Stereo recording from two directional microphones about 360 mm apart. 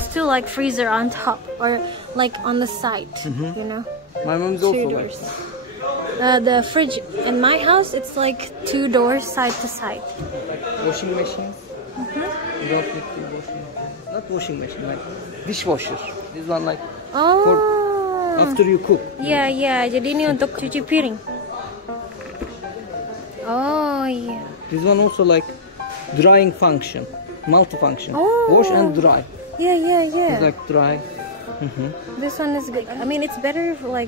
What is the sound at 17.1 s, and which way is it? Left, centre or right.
Cat, centre.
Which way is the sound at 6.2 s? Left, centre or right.
Centre.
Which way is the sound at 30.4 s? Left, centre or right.
Left.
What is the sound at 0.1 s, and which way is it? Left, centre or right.
A woman's voice, centre.